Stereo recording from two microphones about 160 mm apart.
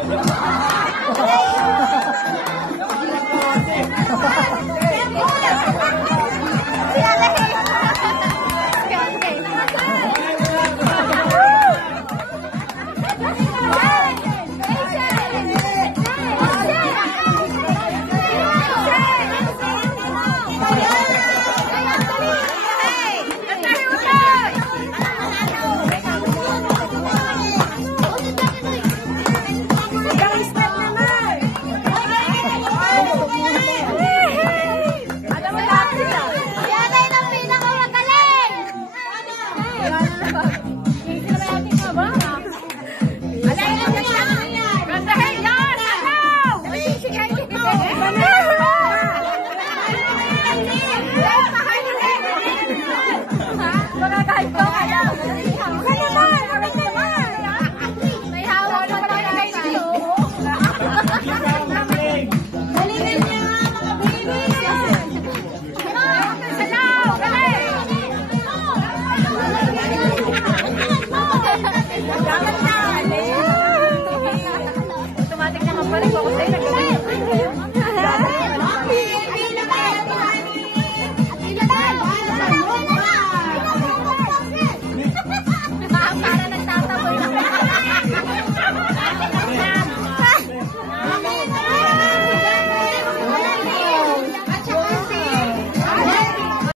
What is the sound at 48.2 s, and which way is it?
Music, 5° right (ahead or behind).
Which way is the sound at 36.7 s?
25° right (ahead or behind).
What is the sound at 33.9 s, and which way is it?
Run, 10° right (ahead or behind).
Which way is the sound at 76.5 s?
15° right (ahead or behind).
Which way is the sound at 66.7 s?
Centre (ahead or behind).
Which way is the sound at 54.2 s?
5° right (ahead or behind).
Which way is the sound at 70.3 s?
10° left (ahead or behind).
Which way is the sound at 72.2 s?
10° left (ahead or behind).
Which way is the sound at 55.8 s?
15° left (ahead or behind).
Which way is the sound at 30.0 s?
20° left (ahead or behind).